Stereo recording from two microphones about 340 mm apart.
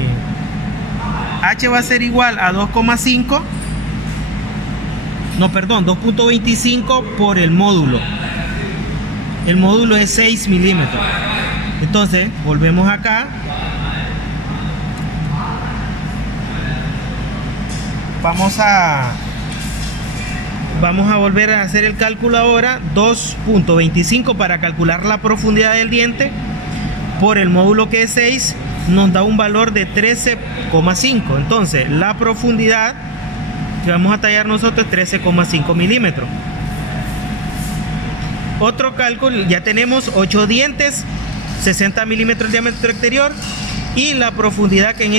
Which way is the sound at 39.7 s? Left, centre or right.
Right.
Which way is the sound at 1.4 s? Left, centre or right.
Centre.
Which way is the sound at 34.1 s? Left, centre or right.
Right.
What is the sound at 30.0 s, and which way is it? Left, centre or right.
A man's voice, right.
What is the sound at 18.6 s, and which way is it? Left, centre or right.
Speech, centre.